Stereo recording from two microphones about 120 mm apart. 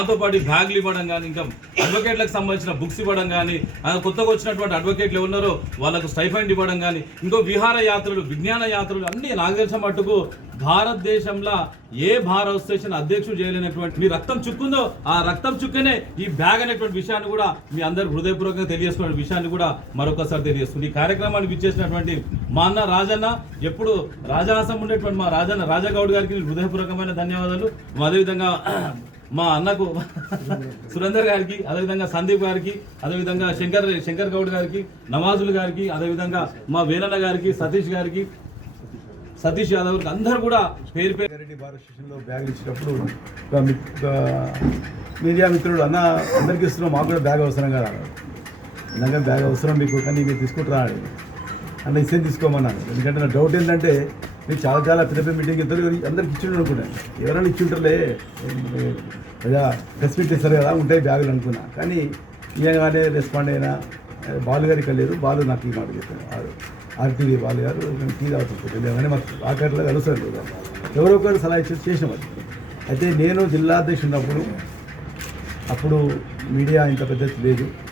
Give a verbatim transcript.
దాంతో పాటు బ్యాగులు ఇవ్వడం కానీ, ఇంకా అడ్వకేట్లకు సంబంధించిన బుక్స్ ఇవ్వడం కానీ, కొత్తగా వచ్చినటువంటి అడ్వకేట్లు ఉన్నారో వాళ్ళకు స్టైఫండ్ ఇవ్వడం కానీ, ఇంకో విహార యాత్రలు, విజ్ఞాన యాత్రలు అన్నీ నాకు తెలిసిన మట్టుకు భారతదేశంలో ఏ భారత స్టేషన్ అధ్యక్షుడు చేయలేనటువంటి మీ రక్తం చుక్కుందో ఆ రక్తం చుక్కనే ఈ బ్యాగ్ అనేటువంటి విషయాన్ని కూడా మీ అందరు హృదయపూర్వకంగా తెలియజేసుకున్న విషయాన్ని కూడా మరొకసారి తెలియజేస్తుంది. ఈ కార్యక్రమాన్ని విచ్చేసినటువంటి మా అన్న రాజన్న, ఎప్పుడు రాజహాసం ఉండేటువంటి మా రాజన్న రాజగౌడ్ గారికి హృదయపూర్వకమైన ధన్యవాదాలు. అదేవిధంగా మా అన్నకు సురేందర్ గారికి, అదేవిధంగా సందీప్ గారికి, అదేవిధంగా శంకర్ శంకర్ గౌడ్ గారికి, నవాజుల్ గారికి, అదేవిధంగా మా వేలన్న గారికి, సతీష్ గారికి, సతీష్ యాదవ్ గారికి అందరూ కూడా పేరు పేరు రెడ్డి భారత స్టేషన్లో బ్యాగ్ ఇచ్చినప్పుడు మీడియా మిత్రుడు అన్న అందరికీ ఇస్తున్నాం, మాకు కూడా బ్యాగ్ అవసరం కదా అన్నగా బ్యాగ్ అవసరం మీకు, కానీ మీరు తీసుకుంటారా అని అన్న ఇస్తే తీసుకోమన్నాను. ఎందుకంటే నా డౌట్ ఏంటంటే మీరు చాలా చాలా పెద్ద పెద్ద మీటింగ్ ఇద్దరు అందరికి ఇచ్చిండు అనుకున్నాను, ఎవరైనా ఇచ్చింటారులే ప్రజా ప్రెస్ మీట్ ఇస్తారు కదా ఉంటాయి బ్యాగులు అనుకున్నా. కానీ ఈయనగానే రెస్పాండ్ అయినా బాలు గారికి వెళ్ళారు, బాలు నాకు ఈ మాట చెప్పాను, ఆర్టీవీ బాలు గారు టీ తాగుతుంది కానీ మాకు ఆఖరిలో కలుస్తారు ఎవరో ఒకరు సలహా ఇచ్చి చేసినాం. అది అయితే నేను జిల్లా అధ్యక్షుడు ఉన్నప్పుడు అప్పుడు మీడియా ఇంత పెద్దది లేదు,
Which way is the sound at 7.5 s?
25° left (ahead or behind).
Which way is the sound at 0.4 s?
30° left (ahead or behind).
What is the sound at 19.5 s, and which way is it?
A man's voice, 70° left (ahead or behind).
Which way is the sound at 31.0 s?
60° left (ahead or behind).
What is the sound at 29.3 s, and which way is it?
A man's voice, 55° left (ahead or behind).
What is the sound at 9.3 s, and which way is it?
A man's voice, 65° left (ahead or behind).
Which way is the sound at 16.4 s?
60° left (ahead or behind).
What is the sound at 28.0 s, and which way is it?
A man's voice, 45° left (ahead or behind).